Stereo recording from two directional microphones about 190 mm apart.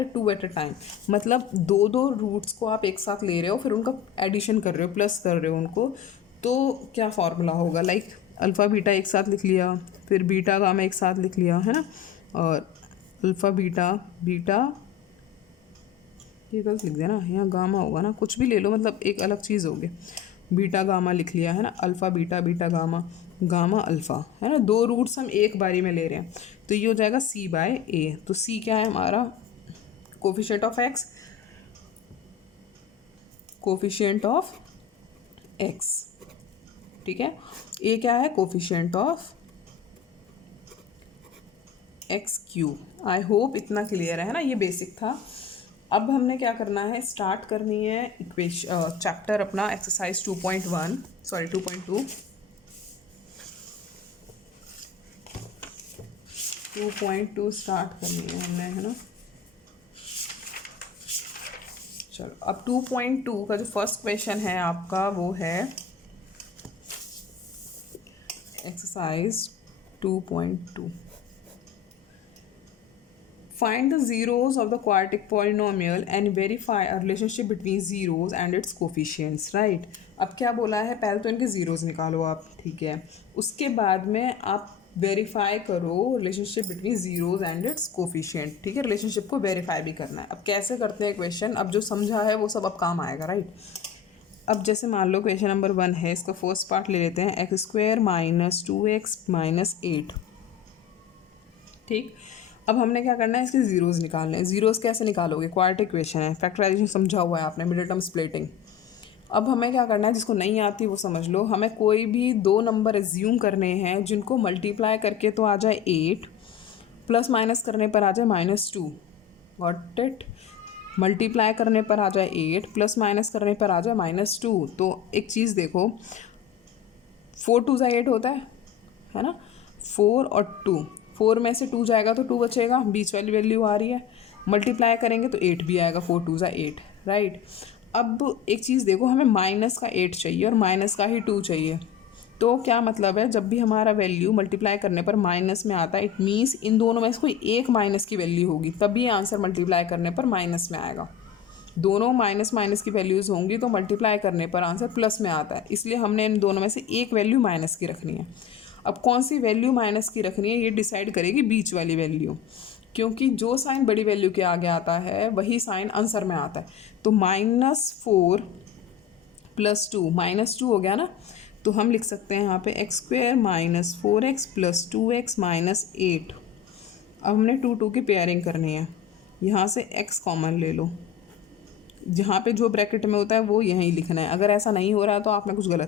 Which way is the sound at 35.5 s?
30° left (ahead or behind).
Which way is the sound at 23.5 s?
40° left (ahead or behind).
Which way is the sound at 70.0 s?
25° left (ahead or behind).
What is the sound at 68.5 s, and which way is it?
Speech, 20° left (ahead or behind).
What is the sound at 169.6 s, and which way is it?
Speech, 35° left (ahead or behind).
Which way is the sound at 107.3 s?
25° left (ahead or behind).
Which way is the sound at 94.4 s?
35° left (ahead or behind).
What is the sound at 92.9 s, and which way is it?
A woman's voice, 20° left (ahead or behind).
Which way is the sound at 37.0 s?
30° left (ahead or behind).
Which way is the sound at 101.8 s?
40° left (ahead or behind).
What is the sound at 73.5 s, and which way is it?
A woman's voice, 50° left (ahead or behind).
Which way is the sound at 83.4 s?
30° left (ahead or behind).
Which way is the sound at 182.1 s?
35° left (ahead or behind).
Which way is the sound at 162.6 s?
30° left (ahead or behind).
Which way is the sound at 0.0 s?
25° left (ahead or behind).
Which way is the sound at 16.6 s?
45° left (ahead or behind).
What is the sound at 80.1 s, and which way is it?
A woman's voice, 25° left (ahead or behind).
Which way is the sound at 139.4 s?
35° left (ahead or behind).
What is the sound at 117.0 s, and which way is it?
Speech, 30° left (ahead or behind).